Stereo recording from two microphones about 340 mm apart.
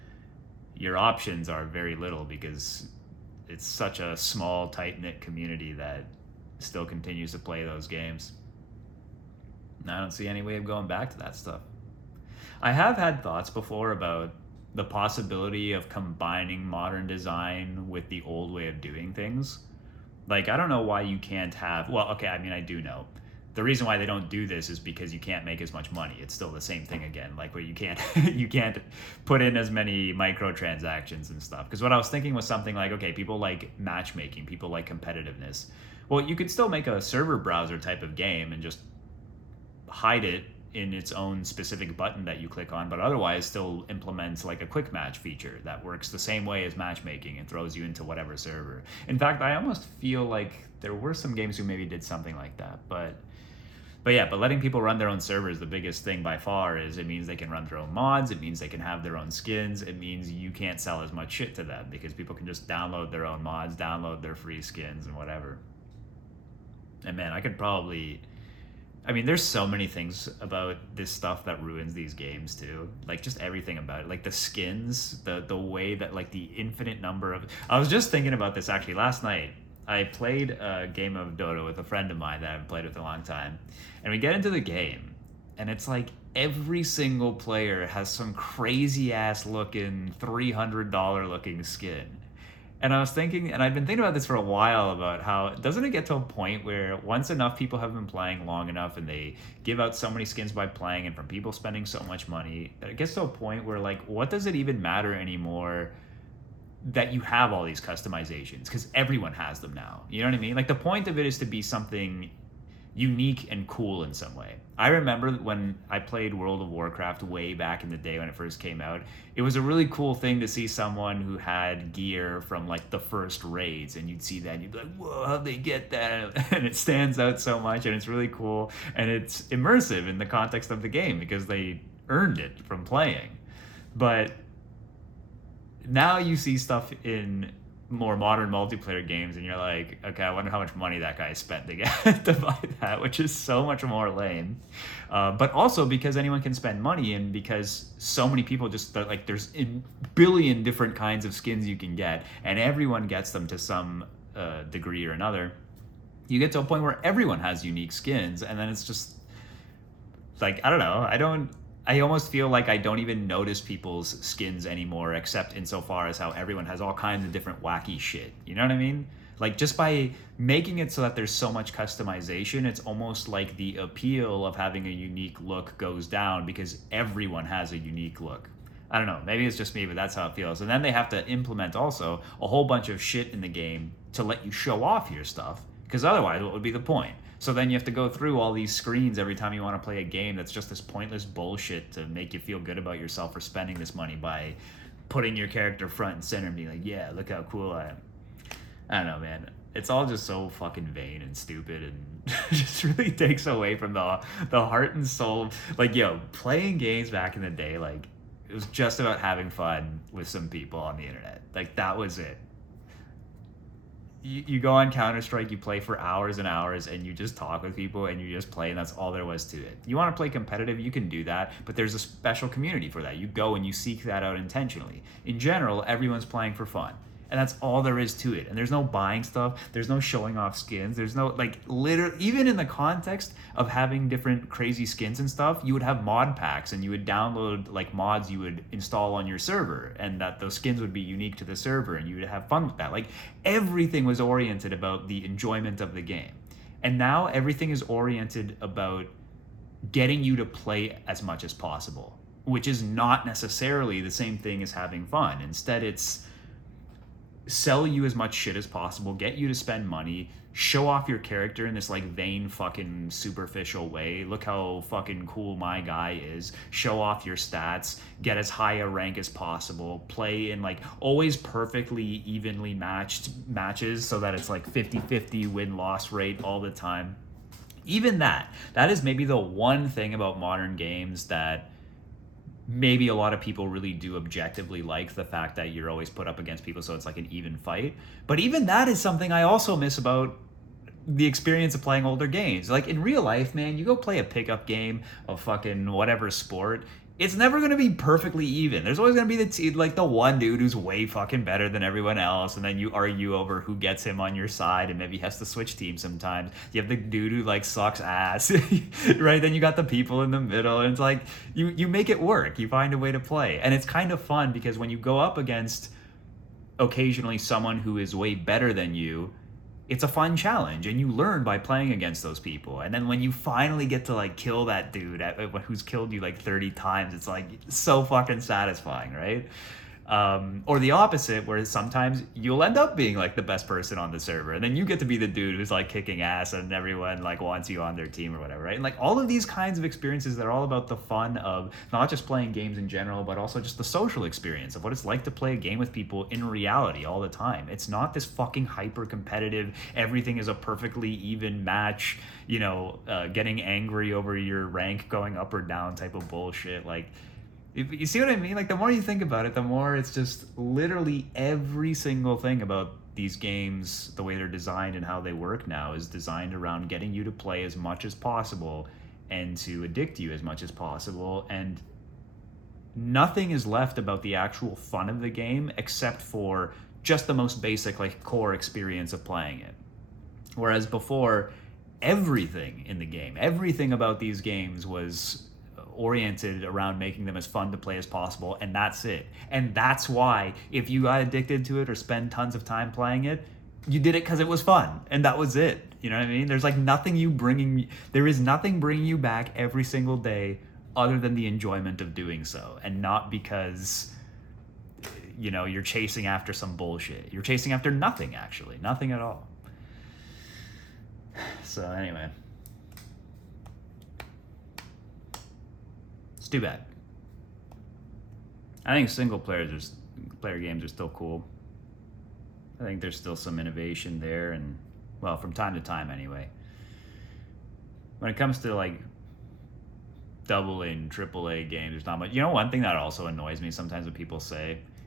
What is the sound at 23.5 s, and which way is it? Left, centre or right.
Speech, centre.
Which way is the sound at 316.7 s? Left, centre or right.
Centre.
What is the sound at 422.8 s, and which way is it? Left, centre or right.
Speech, centre.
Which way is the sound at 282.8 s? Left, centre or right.
Centre.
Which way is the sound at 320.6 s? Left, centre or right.
Centre.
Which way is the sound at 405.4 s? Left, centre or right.
Centre.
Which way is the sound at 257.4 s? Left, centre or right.
Centre.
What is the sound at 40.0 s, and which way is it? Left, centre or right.
Speech, centre.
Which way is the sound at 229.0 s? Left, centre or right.
Centre.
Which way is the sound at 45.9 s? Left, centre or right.
Centre.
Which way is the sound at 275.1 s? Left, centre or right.
Centre.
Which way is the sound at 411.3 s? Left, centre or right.
Centre.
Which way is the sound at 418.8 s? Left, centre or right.
Centre.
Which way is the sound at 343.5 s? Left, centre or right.
Centre.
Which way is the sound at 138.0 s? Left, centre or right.
Centre.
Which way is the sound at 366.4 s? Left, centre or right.
Centre.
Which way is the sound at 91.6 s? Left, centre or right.
Centre.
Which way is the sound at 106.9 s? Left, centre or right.
Centre.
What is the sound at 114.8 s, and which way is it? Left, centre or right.
Speech, centre.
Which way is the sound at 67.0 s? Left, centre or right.
Centre.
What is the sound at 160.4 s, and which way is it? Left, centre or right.
Speech, centre.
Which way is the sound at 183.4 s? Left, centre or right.
Centre.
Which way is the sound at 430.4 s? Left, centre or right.
Centre.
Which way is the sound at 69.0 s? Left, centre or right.
Centre.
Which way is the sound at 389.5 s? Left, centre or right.
Centre.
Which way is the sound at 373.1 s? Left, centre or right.
Centre.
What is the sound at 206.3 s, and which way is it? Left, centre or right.
Speech, centre.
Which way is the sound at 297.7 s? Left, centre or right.
Centre.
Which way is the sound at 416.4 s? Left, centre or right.
Centre.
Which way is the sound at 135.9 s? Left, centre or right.
Centre.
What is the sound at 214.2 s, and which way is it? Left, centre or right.
Speech, centre.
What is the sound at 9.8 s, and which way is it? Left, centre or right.
Speech, centre.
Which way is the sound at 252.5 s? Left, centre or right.
Centre.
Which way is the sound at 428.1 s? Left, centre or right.
Centre.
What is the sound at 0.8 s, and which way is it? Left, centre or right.
Speech, centre.